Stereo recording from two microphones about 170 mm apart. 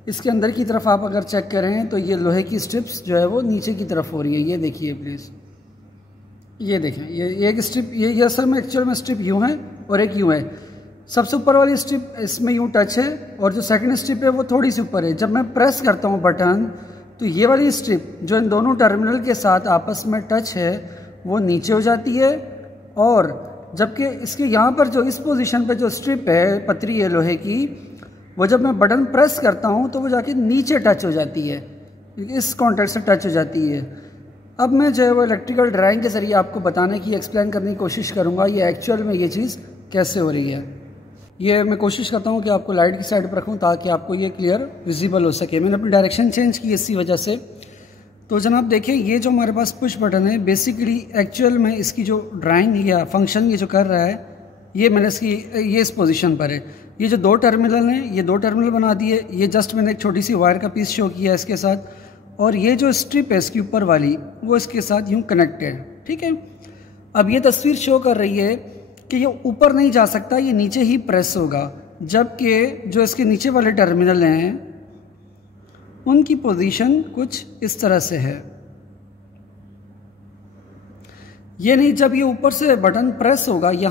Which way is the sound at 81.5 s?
50° left (ahead or behind).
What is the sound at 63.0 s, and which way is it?
A man's voice, 60° left (ahead or behind).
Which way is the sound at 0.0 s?
25° left (ahead or behind).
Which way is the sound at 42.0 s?
30° left (ahead or behind).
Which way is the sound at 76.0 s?
60° left (ahead or behind).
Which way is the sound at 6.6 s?
25° left (ahead or behind).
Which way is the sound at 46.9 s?
35° left (ahead or behind).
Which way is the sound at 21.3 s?
20° left (ahead or behind).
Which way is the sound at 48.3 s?
50° left (ahead or behind).